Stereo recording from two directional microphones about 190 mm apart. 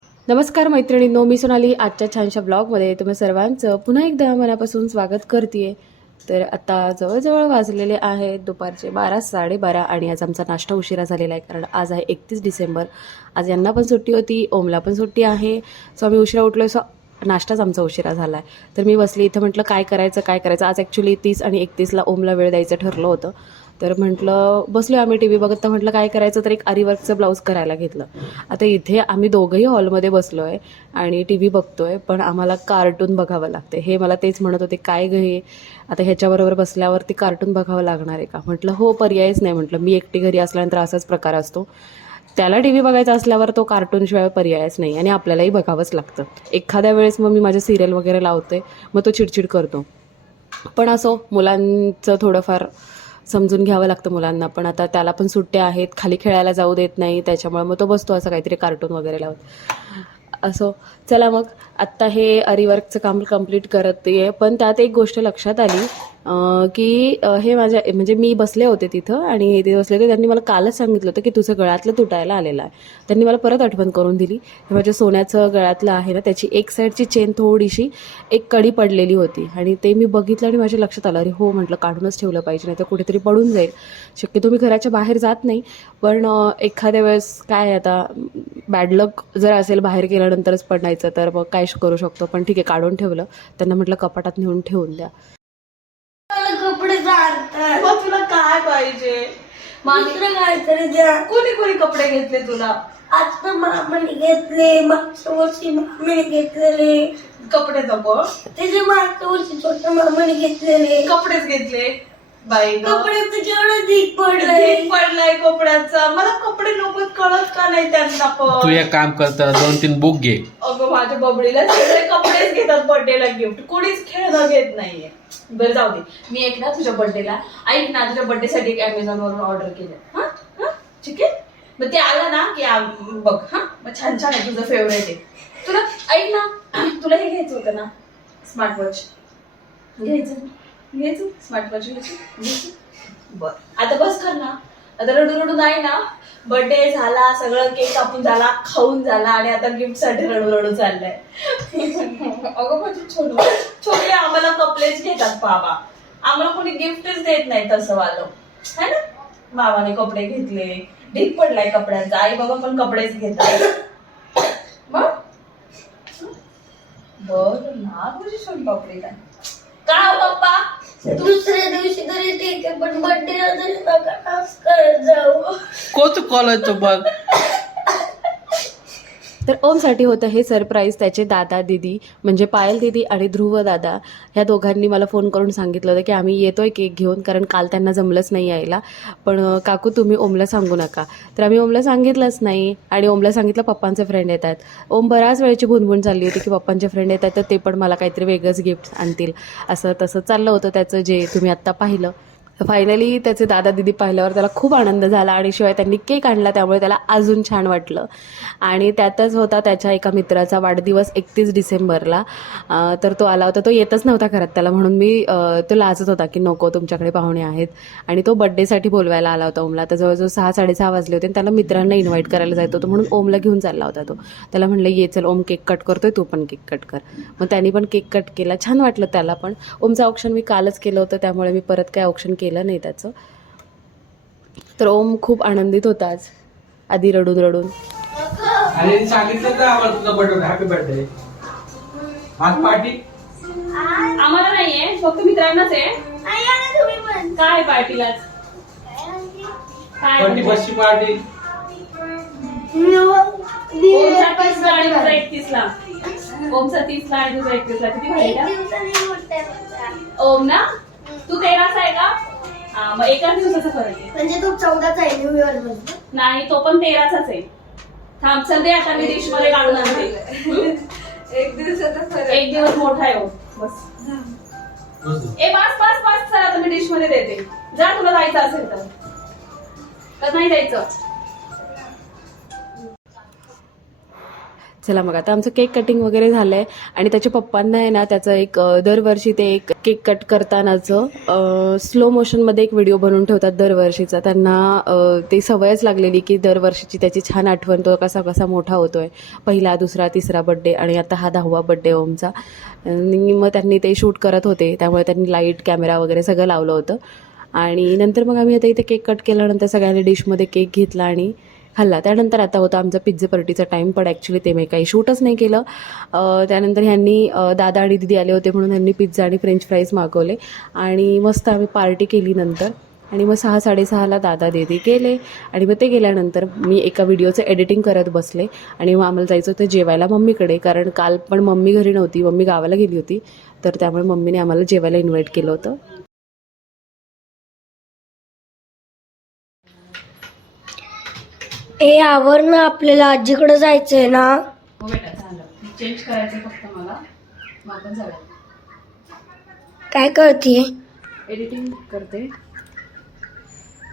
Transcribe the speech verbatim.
नमस्कार मैत्रिणींनो, मी सोनाली आजच्या छानशा ब्लॉगमध्ये तुम्हा सर्वांचं पुन्हा एकदा मनापासून स्वागत करते। तर आता जवळजवळ वाजलेले आहेत दुपारचे बारा साडेबारा आणि आज आमचा नाश्ता उशिरा झालेला आहे, कारण आज आहे एकतीस डिसेंबर। आज यांना पण सुट्टी होती, ओमला पण सुट्टी आहे, सो आम्ही उशिरा उठलो, सो नाश्ताच आमचा उशिरा झाला आहे। तर मी बसली इथं, म्हटलं काय करायचं काय करायचं आज ॲक्च्युली तीस आणि एकतीसला ओमला वेळ द्यायचं ठरलं होतं। तर म्हटलं बसलो आम्ही टी व्ही बघत, तर म्हटलं काय करायचं, तर एक आरीवर्कचं ब्लाऊज करायला घेतलं। आता इथे आम्ही दोघंही हॉलमध्ये बसलो आहे आणि टी व्ही बघतो आहे, पण आम्हाला कार्टून बघावं लागते। हे मला तेच म्हणत होते, काय गं आता ह्याच्याबरोबर बसल्यावरती कार्टून बघावं लागणार आहे का? म्हटलं हो, पर्यायच नाही। म्हटलं मी एकटी घरी असल्यानंतर असाच प्रकार असतो, त्याला टी व्ही बघायचा असल्यावर तो कार्टूनशिवाय पर्यायच नाही आणि आपल्यालाही बघावंच लागतं। एखाद्या वेळेस मग मी माझ्या सिरियल वगैरे लावते, मग तो चिडचिड करतो, पण असो मुलांचं थोडंफार समजून घ्यावं लागतं मुलांना पण। आता त्याला पण सुट्ट्या आहेत, खाली खेळायला जाऊ देत नाही, त्याच्यामुळे मग तो बसतो असं काहीतरी कार्टून वगैरे लावत। असो चला, मग आत्ता हे आरीवर्कचं काम कंप्लीट करते, पण त्यात एक गोष्ट लक्षात आली की हे माझ्या म्हणजे मी बसले होते तिथं आणि ते बसले होते, त्यांनी मला कालच सांगितलं होतं की तुझं गळ्यातलं तुटायला आलेलं आहे। त्यांनी मला परत आठवण करून दिली, हे माझ्या सोन्याचं गळ्यातलं आहे ना, त्याची एक साईडची चेन थोडीशी एक कडी पडलेली होती आणि ते मी बघितलं आणि माझ्या लक्षात आलं, अरे हो म्हटलं काढूनच ठेवलं पाहिजे, नाही तर कुठेतरी पडून जाईल। शक्यतो मी घराच्या बाहेर जात नाही, पण एखाद्या वेळेस काय आता बॅड लक जर असेल बाहेर गेल्यानंतरच पडायचं, तर मग काय करू शकतो, पण ठीक आहे काढून ठेवलं। त्यांना म्हटलं कपाटात नेऊन ठेवून द्या। मग तुला काय पाहिजे? काहीतरी द्या। कोणी कोणी कपडे घेतले तुला? आता मामाने घेतले, मागच्या वर्षी मामीने घेतलेले कपडे नको, त्याच्या मागच्या वर्षी छोट्या मामाने घेतलेले कपडेच घेतले। बाई कपड्याचं जेवढं धीक पडलंय पडलाय कपड्याचा, मला कपडे नकोत, कळत का नाही त्यांना? पण तू एक काम करता, दोन तीन बुक घे। अगं माझ्या बबडीला सगळे कपडेच घेतात बर्थडेला गिफ्ट, कोणीच खेळणं घेत नाहीये। बरं जाऊ दे, मी एक ना तुझ्या बर्थडेला ऐक ना, तुझ्या बर्थडे साठी एक अमेझॉन वरून ऑर्डर केलं, हा हा ठीक आहे। मग ते आलं ना की बघ, हा मग छान छान आहे, तुझं फेवरेट आहे। तुला ऐक ना, तुला हे घ्यायचं होतं ना स्मार्ट वॉच, घ्यायचं घ्यायचं स्मार्ट वॉच घ्यायचं। बर आता बस कर ना, आता रडू रडू नाही ना, बर्थडे झाला, सगळं केक कापून झाला, खाऊन झाला आणि आता गिफ्ट साठी रडू रडू चाललाय। अगं माझी छोटे छोटे आम्हाला कपडेच घेतात बाबा, आम्हाला कोणी गिफ्टच देत नाही तसं वालं है ना। मामाने कपडे घेतले, ढीक पडलाय कपड्यांचा, आई बाबा पण कपडेच घेतात। मग बर ना तुझी छोटी कपडे काय का पप्पा, दुसऱ्या दिवशी तरी ठीक आहे, पण बर्थडेला तरी नका टास्क करत जाऊ। कोच कॉलेजचं बघ तर ओमसाठी होतं हे सरप्राईज. त्याचे दादा दीदी म्हणजे पायल दीदी आणि ध्रुव दादा ह्या दोघांनी मला फोन करून सांगितलं होतं की आम्ही येतोय केक घेऊन, कारण काल त्यांना जमलंच नाही यायला. पण काकू तुम्ही ओमला सांगू नका. तर आम्ही ओमला सांगितलंच नाही आणि ओमला सांगितलं पप्पांचे फ्रेंड येत आहेत. ओम बऱ्याच वेळेची भुनभुन चालली होती की पप्पांचे फ्रेंड येत आहेत तर ते पण मला काहीतरी वेगळंच गिफ्ट आणतील असं तसं चाललं होतं त्याचं, जे तुम्ही आत्ता पाहिलं. फायनली त्याचे दादा दिदी पाहिल्यावर त्याला खूप आनंद झाला आणि शिवाय त्यांनी केक आणला त्यामुळे त्याला अजून छान वाटलं. आणि त्यातच होता त्याच्या एका मित्राचा वाढदिवस एकतीस डिसेंबरला. तर तो आला होता. तो येतच नव्हता घरात त्याला, म्हणून मी तो लाजत होता की नको तुमच्याकडे पाहुणे आहेत. आणि तो बड्डेसाठी बोलवायला आला होता ओमला. तर जवळजवळ सहा साडेसहा वाजले होते आणि त्याला मित्रांना इन्व्हाइट करायला जायचं होतं म्हणून ओमला घेऊन चालला होता तो. त्याला म्हणलं ये चल ओम केक कट करतोय तू पण केक कट कर. मग त्यांनी पण केक कट केला. छान वाटलं त्याला पण. ओमचं ऑप्शन मी कालच केलं होतं त्यामुळे मी परत काय ऑप्शन केलं नाही त्याचं. तर ओम खूप आनंदित होता आज, आधी रडून रडून. आणि सांगितलं तर आम्हाला तुझा बर्थडे हॅपी बर्थडे आज पार्टी आम्हाला नाहीये, फक्त मित्रांनाच आहे. काय पार्टीला काय बसची पार्टी एकतीस ला ओमचा तीस ला आणि तुझा एकतीस ला. किती भारी ओम ना. तू तेराचा आहे का? हा मग एकाच दिवसाचा फरक आहे. म्हणजे तू चौदाचा आहे न्यू इयर मध्ये? नाही तो पण तेराचाच आहे. थांब चल दे आता मी डिश मध्ये काढून आणते. एक दिवसाचा फरक, एक दिवस मोठा आहे. बस ए पाच पाच पाच चला आता मी डिश मध्ये देते. जा तुला जायचं असेल तर. तर नाही जायचं. चला मग आता आमचं केक कटिंग वगैरे झालं आहे आणि त्याच्या पप्पांना आहे ना त्याचं एक दरवर्षी ते एक केक कट करतानाचं स्लो मोशनमध्ये एक व्हिडिओ बनवून ठेवतात दरवर्षीचा. त्यांना ते सवयच लागलेली की दरवर्षीची त्याची छान आठवण, तो कसा कसा मोठा होतो आहे. पहिला दुसरा तिसरा बड्डे आणि आता हा दहावा बड्डे ओमचा. मग त्यांनी ते शूट करत होते त्यामुळे त्यांनी लाईट कॅमेरा वगैरे सगळं लावलं होतं. आणि नंतर मग आम्ही आता इथे केक कट केल्यानंतर सगळ्यांनी डिशमध्ये केक घेतला आणि खाल्ला. त्यानंतर आता होता आमचा पिझ्झा पार्टीचा टाईम, पण ॲक्च्युली ते मी काही शूटच नाही केलं. त्यानंतर ह्यांनी दादा आणि दिदी आले होते म्हणून ह्यांनी पिझ्झा आणि फ्रेंच फ्राईज मागवले आणि मस्त आम्ही पार्टी केली नंतर. आणि मग सहा साडेसहाला दादा दिदी गेले आणि मग ते गेल्यानंतर मी एका व्हिडिओचं एडिटिंग करत बसले आणि मग आम्हाला जायचं होतं जेवायला मम्मीकडे, कारण काल पण मम्मी घरी नव्हती, मम्मी गावाला गेली होती. तर त्यामुळे मम्मीने आम्हाला जेवायला इन्व्हाइट केलं होतं. ए आवर ना, आपल्याला आजीकडे जायचंय ना. हो बेटा झालं, चेंज करायचंय फक्त मला. मग आपण जाऊया. काय करते? एडिटिंग करते.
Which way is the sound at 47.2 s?
30° right (ahead or behind).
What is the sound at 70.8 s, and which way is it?
A woman's voice, 40° right (ahead or behind).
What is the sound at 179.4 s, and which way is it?
A woman's voice, 35° right (ahead or behind).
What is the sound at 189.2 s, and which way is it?
Speech, 35° right (ahead or behind).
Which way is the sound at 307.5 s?
40° right (ahead or behind).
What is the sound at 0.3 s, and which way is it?
A woman's voice, 30° right (ahead or behind).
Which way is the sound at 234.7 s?
35° right (ahead or behind).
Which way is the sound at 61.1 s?
35° right (ahead or behind).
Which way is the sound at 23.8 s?
35° right (ahead or behind).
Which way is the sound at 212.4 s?
40° right (ahead or behind).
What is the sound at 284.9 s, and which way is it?
A woman's voice, 40° right (ahead or behind).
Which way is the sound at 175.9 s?
5° left (ahead or behind).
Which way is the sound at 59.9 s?
35° right (ahead or behind).